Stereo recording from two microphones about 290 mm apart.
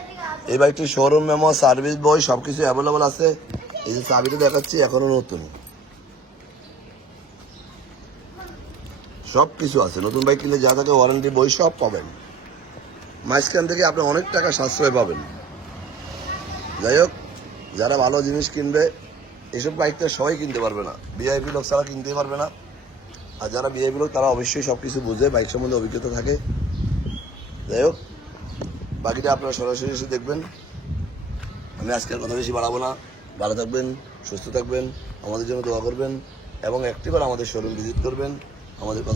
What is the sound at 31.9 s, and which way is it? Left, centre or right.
Speech, centre.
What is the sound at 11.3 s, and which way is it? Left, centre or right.
Speech, centre.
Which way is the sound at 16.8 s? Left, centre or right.
Centre.